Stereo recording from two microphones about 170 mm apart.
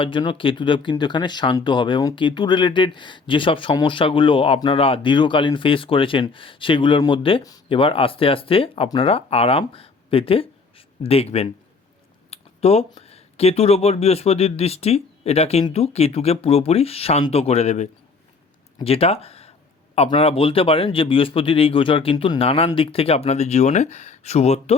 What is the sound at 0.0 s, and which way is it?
Speech, 30° left (ahead or behind).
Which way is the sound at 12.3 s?
35° left (ahead or behind).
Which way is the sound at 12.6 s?
35° left (ahead or behind).